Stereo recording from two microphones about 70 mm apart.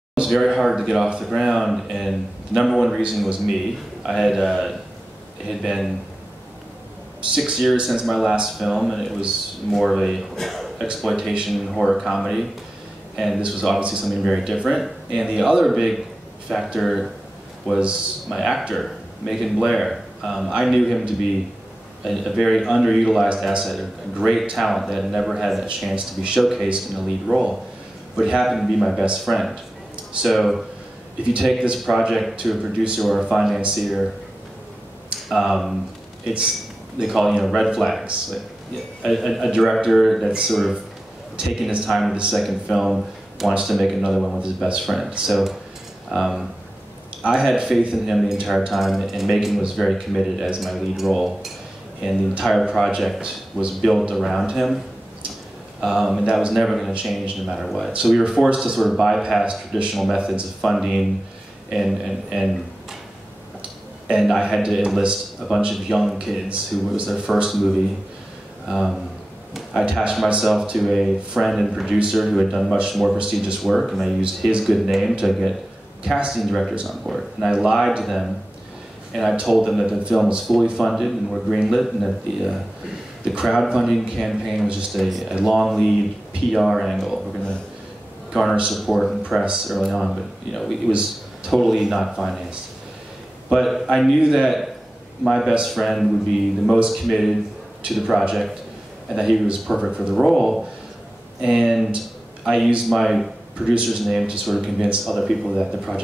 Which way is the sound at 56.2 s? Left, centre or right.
Centre.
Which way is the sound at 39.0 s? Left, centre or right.
Centre.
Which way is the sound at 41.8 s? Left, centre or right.
Centre.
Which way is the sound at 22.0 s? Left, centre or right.
Centre.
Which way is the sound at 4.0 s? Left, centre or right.
Centre.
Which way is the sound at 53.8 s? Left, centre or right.
Centre.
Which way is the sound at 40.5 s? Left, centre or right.
Centre.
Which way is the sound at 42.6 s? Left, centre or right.
Centre.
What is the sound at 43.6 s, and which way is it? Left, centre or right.
Speech, centre.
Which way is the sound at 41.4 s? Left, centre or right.
Centre.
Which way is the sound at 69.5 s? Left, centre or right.
Centre.